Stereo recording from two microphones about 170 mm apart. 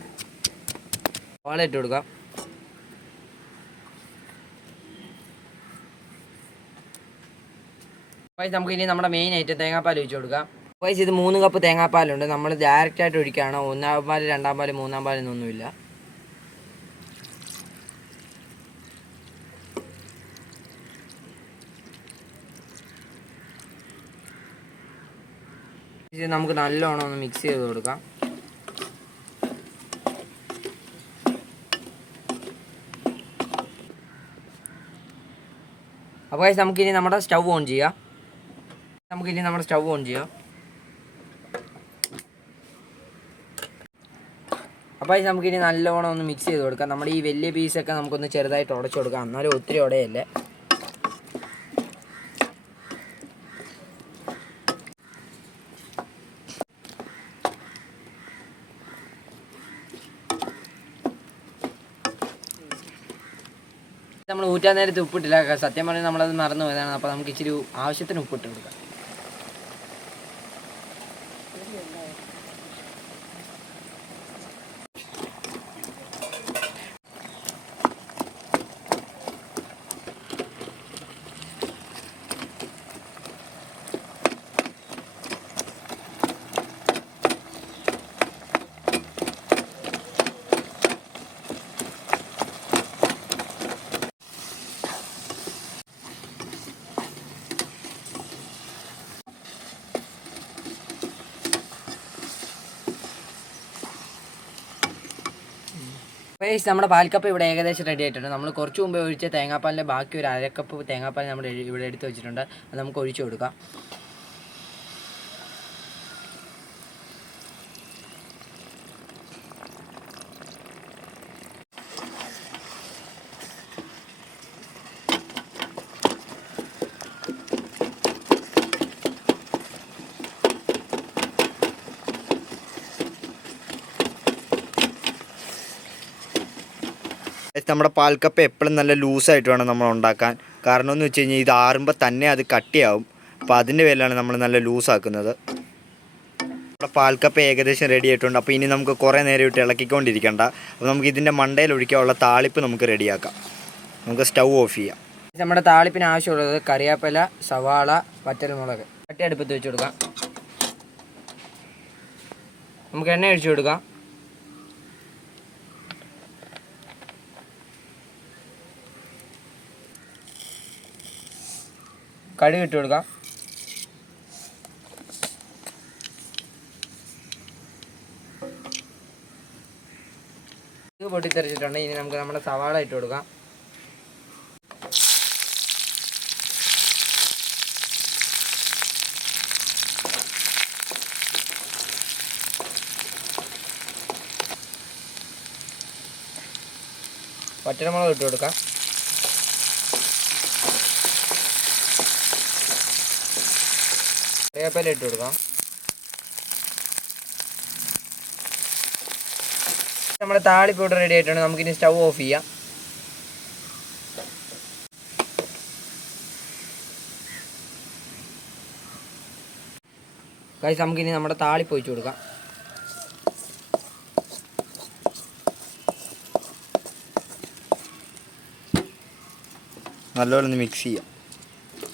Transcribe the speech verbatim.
സവാള ഇട്ട് കൊടുക്കാം. ഗൈസ് നമുക്ക് ഇനി നമ്മുടെ മെയിൻ ഐറ്റം തേങ്ങാപ്പാൽ ഒഴിച്ച് കൊടുക്കാം. ഗൈസ് ഇത് മൂന്ന് കപ്പ് തേങ്ങാപ്പാലുണ്ട്. നമ്മൾ ഡയറക്റ്റായിട്ട് ഒഴിക്കുകയാണ്. ഒന്നാം പാൽ, രണ്ടാം പാൽ, മൂന്നാം പാൽ എന്നൊന്നുമില്ല. ഇത് നമുക്ക് നല്ലോണം ഒന്ന് മിക്സ് ചെയ്ത് കൊടുക്കാം. അപ്പോൾ ഗൈസ് നമുക്കിനി നമ്മുടെ സ്റ്റൗ ഓൺ ചെയ്യാം. നമുക്കിനി നമ്മുടെ സ്റ്റൗ ഓൺ ചെയ്യാം. അപ്പോൾ ഗൈസ് നമുക്കിനി നല്ലോണം ഒന്ന് മിക്സ് ചെയ്ത് കൊടുക്കാം. നമ്മുടെ ഈ വലിയ പീസൊക്കെ നമുക്കൊന്ന് ചെറുതായിട്ട് ഉടച്ചു കൊടുക്കാം, എന്നാലും ഒത്തിരി ഉടയല്ലേ. നമ്മൾ ഊറ്റാൻ നേരത്ത് ഉപ്പിട്ടില്ല. സത്യം പറഞ്ഞാൽ നമ്മളത് മറന്നു പോയതാണ്. അപ്പോൾ നമുക്ക് ഇച്ചിരി ആവശ്യത്തിന് ഉപ്പിട്ട് കൊടുക്കാം. ഗൈസ് നമ്മുടെ പാൽക്കപ്പ് ഇവിടെ ഏകദേശം റെഡി ആയിട്ടുണ്ട്. നമ്മൾ കുറച്ച് മുമ്പ് ഒഴിച്ച തേങ്ങാപ്പാലിൻ്റെ ബാക്കി ഒരു അരക്കപ്പ് തേങ്ങാപ്പാൽ നമ്മൾ ഇവിടെ എടുത്ത് വെച്ചിട്ടുണ്ട്. അത് നമുക്ക് ഒഴിച്ചു കൊടുക്കാം. നമ്മുടെ പാൽക്കപ്പ് എപ്പോഴും നല്ല ലൂസായിട്ട് വേണം നമ്മൾ ഉണ്ടാക്കാൻ. കാരണം എന്ന് വെച്ച് കഴിഞ്ഞാൽ ഇത് ആറുമ്പോൾ തന്നെ അത് കട്ടിയാവും. അപ്പോൾ അതിൻ്റെ പേരിലാണ് നമ്മൾ നല്ല ലൂസാക്കുന്നത്. നമ്മുടെ പാൽക്കപ്പ് ഏകദേശം റെഡി ആയിട്ടുണ്ട്. അപ്പോൾ ഇനി നമുക്ക് കുറേ നേരം ഇട്ട് ഇളക്കിക്കൊണ്ടിരിക്കേണ്ട. അപ്പോൾ നമുക്ക് ഇതിൻ്റെ മണ്ടയിൽ ഒഴിക്കാനുള്ള താളിപ്പ് നമുക്ക് റെഡിയാക്കാം. നമുക്ക് സ്റ്റൗ ഓഫ് ചെയ്യാം. നമ്മുടെ താളിപ്പിന് ആവശ്യമുള്ളത് കറിവേപ്പില, സവാള, വറ്റൽമുളക്. കട്ടി അടുപ്പത്ത് വെച്ച് കൊടുക്കാം. നമുക്ക് എണ്ണ ഒഴിച്ചു കൊടുക്കാം. കടുക് ഇട്ട് കൊടുക്കാം. ഇത് പൊട്ടിത്തെറിച്ചിട്ടുണ്ട്. ഇനി നമുക്ക് നമ്മുടെ സവാള ഇട്ട് കൊടുക്കാം. വറ്റൽമുളക് ഇട്ട് കൊടുക്കാം. കറിവേപ്പില ഇട്ട് കൊടുക്കാം. നമ്മുടെ താളിപ്പ് ഇവിടെ റെഡി ആയിട്ടുണ്ട്. നമുക്കിനി സ്റ്റൗ ഓഫ് ചെയ്യാം. ഗൈസ് നമുക്കിനി നമ്മുടെ താളിപ്പ് ഒഴിച്ചു കൊടുക്കാം. നല്ലോണം ഒന്ന് മിക്സ് ചെയ്യാം.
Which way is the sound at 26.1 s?
10° left (ahead or behind).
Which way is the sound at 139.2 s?
Centre (ahead or behind).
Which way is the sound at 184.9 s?
Centre (ahead or behind).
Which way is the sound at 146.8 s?
Centre (ahead or behind).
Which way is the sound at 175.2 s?
Centre (ahead or behind).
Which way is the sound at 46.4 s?
10° left (ahead or behind).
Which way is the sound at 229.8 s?
Centre (ahead or behind).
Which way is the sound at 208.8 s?
5° left (ahead or behind).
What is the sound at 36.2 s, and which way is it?
Speech, 5° left (ahead or behind).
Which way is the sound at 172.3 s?
5° left (ahead or behind).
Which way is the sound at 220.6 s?
5° right (ahead or behind).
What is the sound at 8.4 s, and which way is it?
Speech, 5° left (ahead or behind).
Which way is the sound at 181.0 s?
15° left (ahead or behind).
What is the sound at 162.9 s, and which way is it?
Speech, 5° left (ahead or behind).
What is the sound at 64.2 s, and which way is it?
Speech, 5° left (ahead or behind).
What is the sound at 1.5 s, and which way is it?
Speech, centre (ahead or behind).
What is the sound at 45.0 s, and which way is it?
Speech, 10° left (ahead or behind).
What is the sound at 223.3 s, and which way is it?
Chopping, 20° left (ahead or behind).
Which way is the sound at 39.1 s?
Centre (ahead or behind).